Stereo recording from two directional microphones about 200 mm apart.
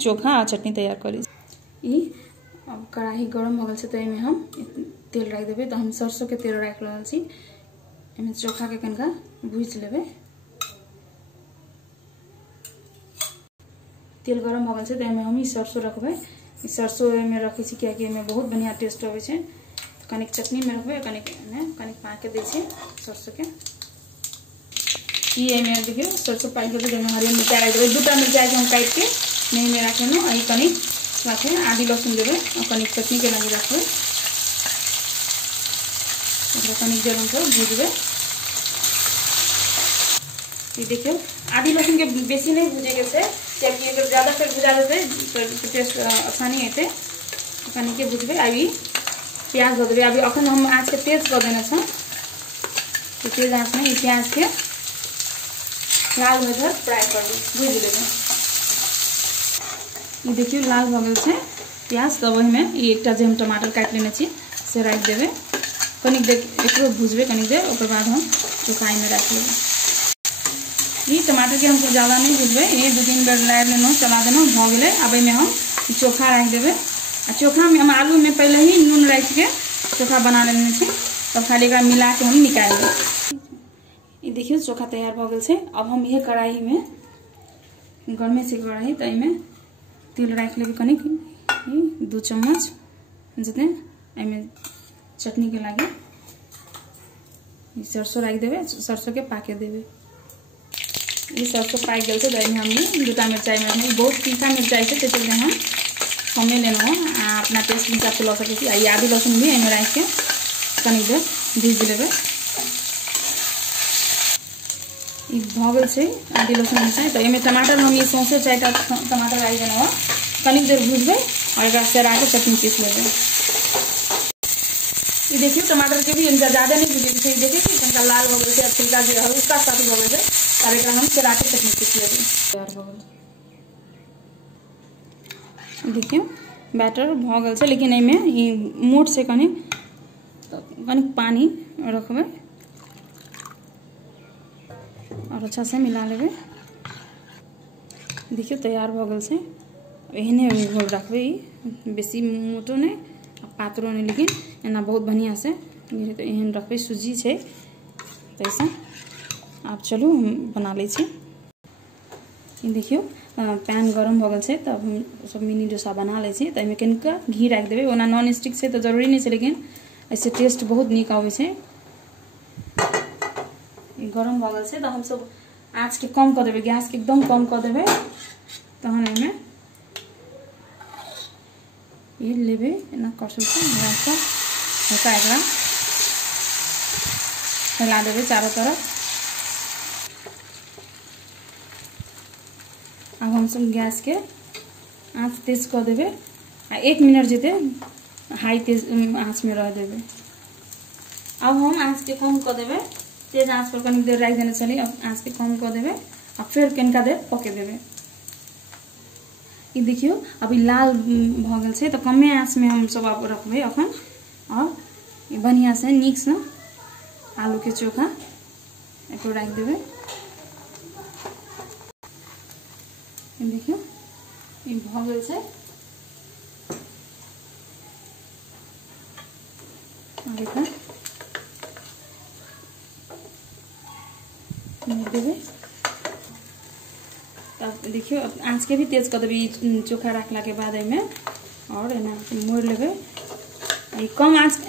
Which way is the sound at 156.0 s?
40° right (ahead or behind).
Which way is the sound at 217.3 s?
45° right (ahead or behind).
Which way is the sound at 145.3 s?
50° right (ahead or behind).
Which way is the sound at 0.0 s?
35° right (ahead or behind).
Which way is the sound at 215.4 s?
45° right (ahead or behind).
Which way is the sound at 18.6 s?
40° left (ahead or behind).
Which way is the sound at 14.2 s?
40° left (ahead or behind).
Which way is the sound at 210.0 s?
50° right (ahead or behind).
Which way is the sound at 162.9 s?
45° right (ahead or behind).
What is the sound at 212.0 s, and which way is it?
A woman's voice, 50° right (ahead or behind).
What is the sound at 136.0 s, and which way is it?
A woman's voice, 45° right (ahead or behind).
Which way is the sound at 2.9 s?
55° left (ahead or behind).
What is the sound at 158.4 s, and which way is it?
A woman's voice, 40° right (ahead or behind).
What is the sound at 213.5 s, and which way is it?
A woman's voice, 50° right (ahead or behind).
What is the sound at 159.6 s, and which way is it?
A woman's voice, 40° right (ahead or behind).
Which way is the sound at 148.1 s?
40° right (ahead or behind).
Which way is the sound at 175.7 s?
50° right (ahead or behind).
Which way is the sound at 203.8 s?
50° right (ahead or behind).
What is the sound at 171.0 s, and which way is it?
A woman's voice, 45° right (ahead or behind).